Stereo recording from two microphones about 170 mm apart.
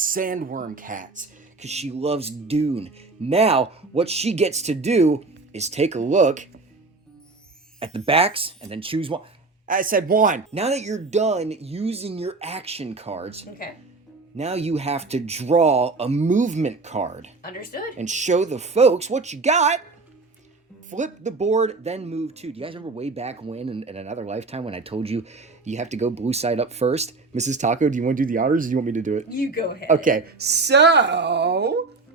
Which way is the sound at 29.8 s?
50° right (ahead or behind).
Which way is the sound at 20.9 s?
45° right (ahead or behind).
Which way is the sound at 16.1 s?
45° right (ahead or behind).